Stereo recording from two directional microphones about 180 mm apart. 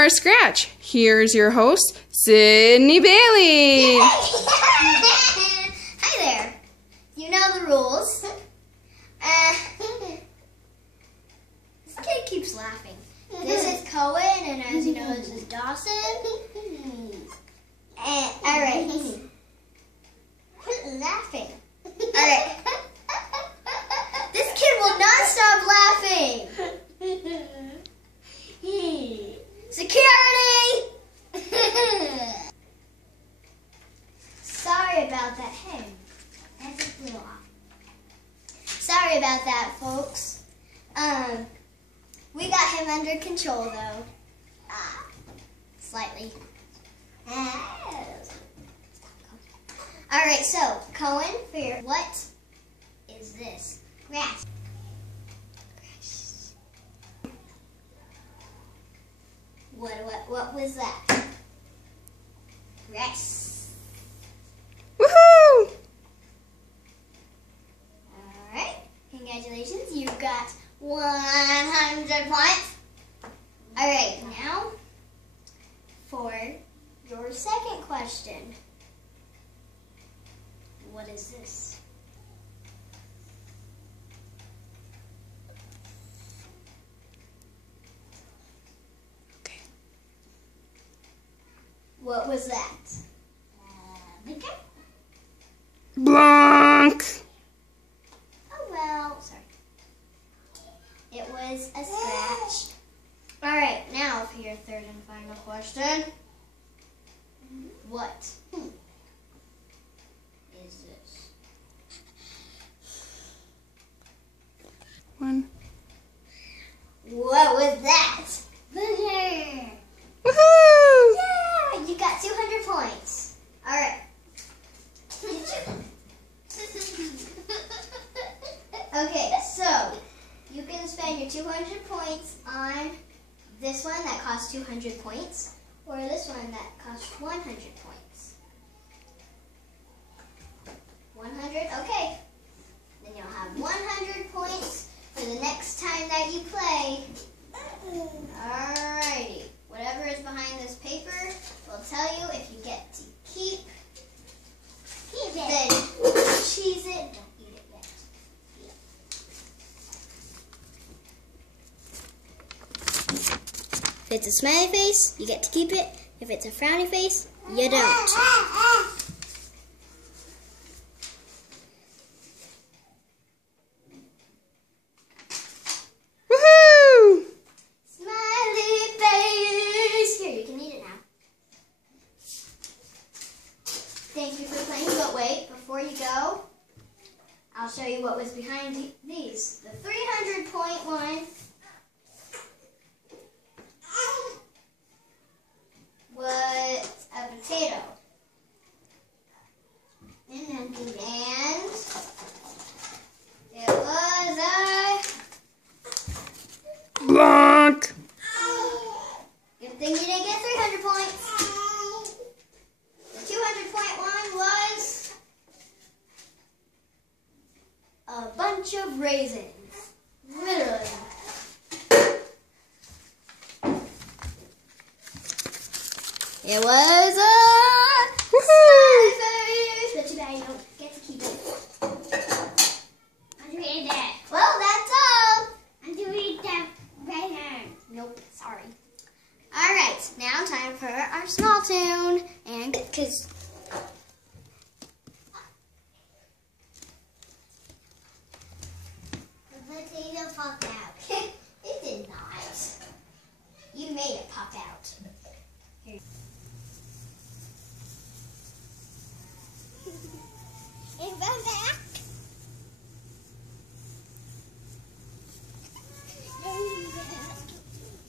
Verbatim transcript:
Our scratch. Here's your host, Sydney Bailey. Hi there. You know the rules. Uh, this kid keeps laughing. This is Cohen, and as you know, this is Dawson. And all right. Quit laughing. All right. This kid will not stop laughing. Security! Sorry about that. Hey, that just blew off. Sorry about that, folks. Um, we got him under control, though. Ah, slightly. Ah. All right, so Cohen, for your, what is this? Grass. What, what, what was that? Grass. Woohoo! Alright, congratulations. You got one hundred points. Alright, now for your second question. What is this? What was that? Uh, okay. Blank. Oh well, sorry. It was a scratch. All right, now for your third and final question. What is this? One. What was that? Woohoo! Yeah, you got two hundred points. All right. Okay, so you can spend your two hundred points on this one that costs two hundred points, or this one that costs one hundred points. one hundred? Okay. Then you'll have one hundred points for the next time that you play. Alrighty. Whatever is behind this paper will tell you if you get to keep, keep it. Then cheese it. Don't eat it yet. If it's a smiley face, you get to keep it. If it's a frowny face, you don't. Thank you for playing, but wait, before you go, I'll show you what was behind these. The three hundred point one was a potato. And it was a... Block! Good thing you didn't get three hundred points. two hundred point one was a bunch of raisins. Literally. It was a smiley face. But too bad you don't get to keep it. I'm doing that. Well, that's all. I'm doing that right now. Nope, sorry. Alright, now time for our small tune. And because the potato popped out. It did not. You made it pop out. Here. It went back.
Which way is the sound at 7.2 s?
5° right (ahead or behind).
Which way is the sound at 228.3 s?
5° left (ahead or behind).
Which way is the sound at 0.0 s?
Centre (ahead or behind).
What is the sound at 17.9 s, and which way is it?
Babbling, 5° right (ahead or behind).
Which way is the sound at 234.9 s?
5° right (ahead or behind).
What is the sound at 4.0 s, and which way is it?
A child's voice, 20° left (ahead or behind).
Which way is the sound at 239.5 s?
5° right (ahead or behind).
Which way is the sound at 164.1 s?
40° right (ahead or behind).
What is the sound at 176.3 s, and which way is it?
Cat, 5° left (ahead or behind).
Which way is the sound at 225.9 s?
20° right (ahead or behind).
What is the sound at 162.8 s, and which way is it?
Typewriter, 15° right (ahead or behind).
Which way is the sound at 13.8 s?
5° right (ahead or behind).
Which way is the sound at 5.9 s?
5° right (ahead or behind).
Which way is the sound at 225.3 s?
Centre (ahead or behind).